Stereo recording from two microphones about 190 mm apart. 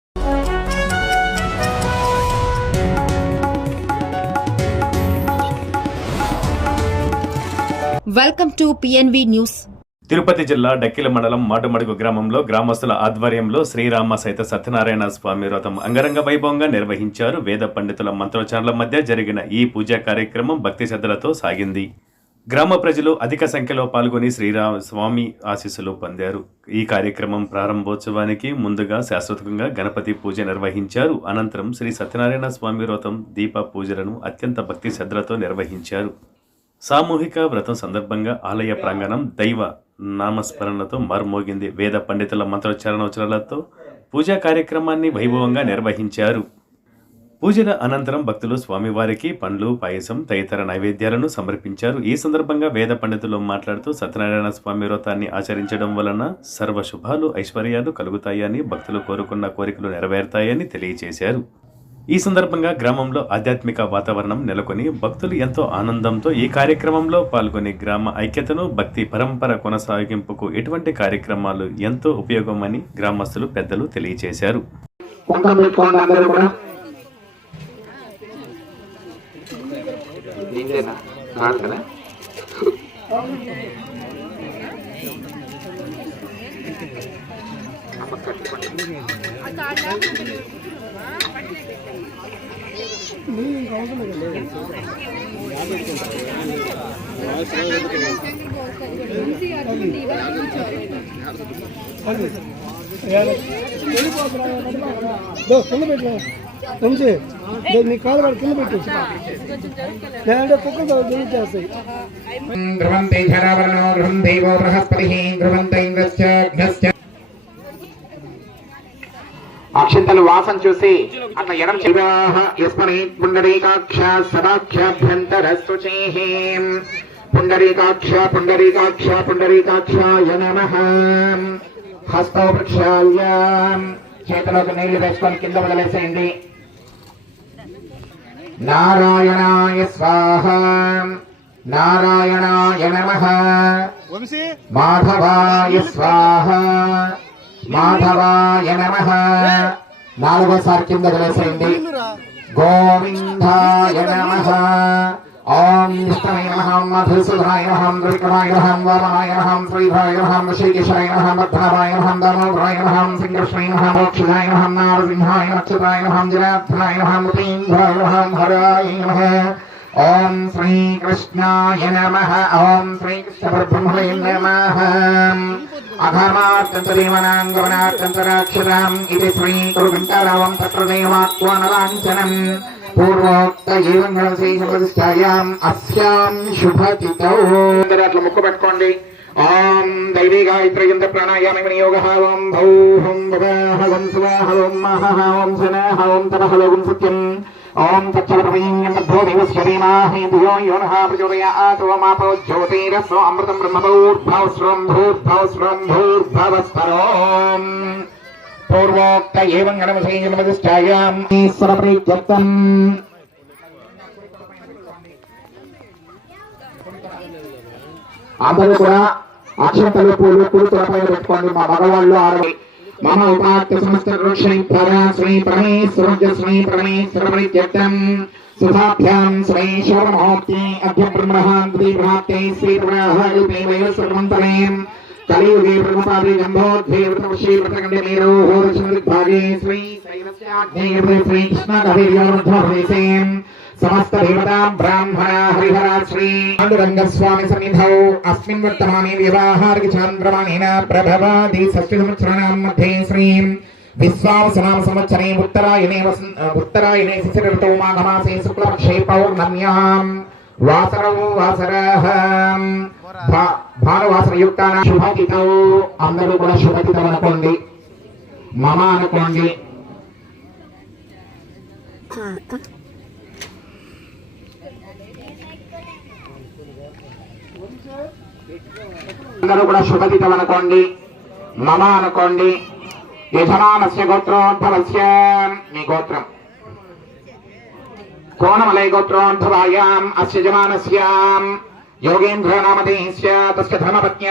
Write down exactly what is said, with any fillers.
Welcome to PNV news. Tirupati జిల్లా డక్కిల మండలం మాటుమడుగు గ్రామంలో గ్రామస్తుల ఆధ్వర్యంలో శ్రీరామ సహిత సత్యనారాయణ స్వామి వ్రతం అంగరంగ వైభవంగా నిర్వహించారు. వేద పండితుల మంత్రోచ్చారణల మధ్య జరిగిన ఈ పూజా కార్యక్రమం భక్తి శ్రద్ధలతో సాగింది. గ్రామ ప్రజలు అధిక సంఖ్యలో పాల్గొని శ్రీరామ స్వామి ఆశీస్సులు పొందారు. ఈ కార్యక్రమం ప్రారంభోత్సవానికి ముందుగా శాశ్వతంగా గణపతి పూజ నిర్వహించారు. అనంతరం శ్రీ సత్యనారాయణ స్వామి వ్రతం దీప పూజలను అత్యంత భక్తి శ్రద్ధలతో నిర్వహించారు. సామూహిక వ్రతం సందర్భంగా ఆలయ ప్రాంగణం దైవ నామస్మరణతో మార్మోగింది. వేద పండితుల మంత్రోచ్చారణోచ్చరణలతో పూజా కార్యక్రమాన్ని వైభవంగా నిర్వహించారు. పూజల అనంతరం భక్తులు స్వామివారికి పండ్లు, పాయసం తదితర నైవేద్యాలను సమర్పించారు. ఈ సందర్భంగా వేద పండితులు మాట్లాడుతూ సత్యనారాయణ స్వామి వ్రతాన్ని ఆచరించడం వలన సర్వ శుభాలు ఐశ్వర్యాలు కలుగుతాయని, భక్తులు కోరుకున్న కోరికలు నెరవేరుతాయని తెలియజేశారు. ఈ సందర్భంగా గ్రామంలో ఆధ్యాత్మిక వాతావరణం నెలకొని భక్తులు ఎంతో ఆనందంతో ఈ కార్యక్రమంలో పాల్గొని గ్రామ ఐక్యతను, భక్తి పరంపర కొనసాగింపుకు ఎటువంటి కార్యక్రమాలు ఎంతో ఉపయోగమని గ్రామస్తులు పెద్దలు తెలియజేశారు. నీ కాలు వాడు కింద పెట్టు, లేదంటే కుక్కలు చేస్తాయి. ధ్రువంతే ఝరావరణో ధ్రువం దేవో బృహస్పతిః ధ్రువంత ఇంద్రశ్చ ఘ్నశ్చ. అక్షంతలు వాసం చూసి అట్లా ఎడం శివాః యస్మనే పుండరీకాక్ష సదాఖ్యాభ్యంతర శుచేః పుండరీకాక్ష పుండరీకాక్ష పుండరీకాక్షాయ నమః. హస్తో వృక్షాల్య చేతిలోకి నీళ్లు వేసుకొని కింద వదిలేసేయండి. నారాయణాయ స్వాహ నారాయణాయ నమః. మాధవాయ స్వాహ మాధవాయ నమః. నాలుగోసారి కింద వదిలేసేయండి. గోవిందాయ నమః. ఓం విష్ణవే నమః, మధుసూదనాయ నమః, త్రివిక్రమాయ నమః, వామనాయ నమః, శ్రీధరాయ నమః, శ్రీకేశాయ నమః, భద్రనాయ నమః, దామోదరాయ నమః, శ్రీకృష్ణాయ నమః, మోక్షదాయ నమః, నారసింహాయ నక్షత్రాయ నమః, జనార్దనాయ నమః, మృతీంద్రాయ నమః, హరాయ నమః. ఓం శ్రీకృష్ణాయ నమః. ఓం శ్రీకృష్ణ పరబ్రహ్మణే నమః. అఘమార్తంతరేమనాంగమనార్తంతరాక్షరాం ఇది శ్రీ గురుఘంటారావం తత్రదేవాక్వానలాంఛనం పూర్వోక్త ఏవం గణశేషప్రతిష్ఠాయాం అస్యాం శుభతిథౌ. అట్లా ముక్కు పెట్టుకోండి. ఓం దైవీ గాయత్రయంత ప్రాణాయామ వినియోగః. ఓం భౌహం భవః ఓం స్వాహ ఓం మహః ఓం శనః ఓం తపః ఓం సత్యం ఓం తచ్చవరమీయం తద్భోదేవస్వరీమాహే ధియో యో నః ప్రచోదయాత్. ఓం ఆపో జ్యోతిరస్వ అమృతం బ్రహ్మభూర్భవ స్వం భూర్భవ స్వం భూర్భవ స్వరోం. పూర్వోక్త ఏవం గణమశేషప్రతిష్ఠాయాం ఈశ్వర ప్రీత్యర్థం అందరూ కూడా అక్షంతలు పూలు కురుతుల పైన పెట్టుకోండి. మా మగవాళ్ళు ఆడవాళ్ళు మమ ఉపాత్య సమస్త వృక్షై భర శ్రీ పరమేశ్వర శ్రీ పరమేశ్వర ప్రీత్యర్థం సుధాభ్యాం శ్రీ శివమహోక్తి అద్య బ్రహ్మహాంతి బ్రహ్మతే శ్రీ బ్రహ్మకల్పే వైశ్వమంతరే కలియుగే బ్రహ్మపాదే జంబోద్భే వృతవశీ వృతకండే మేరో హోరస్మృద్భాగే శ్రీ శైవస్యాగ్నేయ శ్రీ కృష్ణ కవిర్యోర్ధ్వభవేసే సమస్త దేవతా బ్రాహ్మణ హరిహర శ్రీ పాండురంగస్వామి సన్నిధౌ అస్మిన్ వర్తమానే వివాహార్కి చాంద్రమానేన ప్రభవాది షష్ఠి సంవత్సరాణాం మధ్యే శ్రీ విశ్వావసనామ సంవత్సరే ఉత్తరాయణే ఉత్తరాయణే శిశిర ఋతౌ మాఘమాసే శుక్లపక్షే పౌర్ణమ్యాం వాసరౌ వాసరః భానువాసరయుక్తాన శుభతిథౌ. అందరూ కూడా శుభతిథం అనుకోండి, మమ అనుకోండి. అందరూ కూడా శుభతిథం అనుకోండి, మమ అనుకోండి. యజమానస్య గోత్రోద్భవస్య మీ గోత్రం కోణమలై గోత్రోద్భవాయాం అస్య యజమానస్యాం యోగేంద్ర నామధేయస్య తస్య ధర్మపత్న్యా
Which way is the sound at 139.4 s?
15° left (ahead or behind).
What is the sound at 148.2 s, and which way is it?
Music, 15° left (ahead or behind).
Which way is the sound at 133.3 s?
45° left (ahead or behind).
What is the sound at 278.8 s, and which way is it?
Speech, 55° left (ahead or behind).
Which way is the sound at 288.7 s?
15° right (ahead or behind).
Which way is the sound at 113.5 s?
60° left (ahead or behind).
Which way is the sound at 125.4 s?
60° left (ahead or behind).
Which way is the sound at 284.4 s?
10° right (ahead or behind).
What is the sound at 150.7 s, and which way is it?
Speech, 20° left (ahead or behind).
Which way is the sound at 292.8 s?
25° right (ahead or behind).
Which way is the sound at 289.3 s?
25° right (ahead or behind).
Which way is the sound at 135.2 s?
35° left (ahead or behind).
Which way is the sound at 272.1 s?
15° right (ahead or behind).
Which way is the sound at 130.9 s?
60° left (ahead or behind).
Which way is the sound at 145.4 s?
15° right (ahead or behind).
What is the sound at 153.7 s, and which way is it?
Music, 15° right (ahead or behind).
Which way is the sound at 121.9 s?
55° left (ahead or behind).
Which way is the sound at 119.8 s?
5° right (ahead or behind).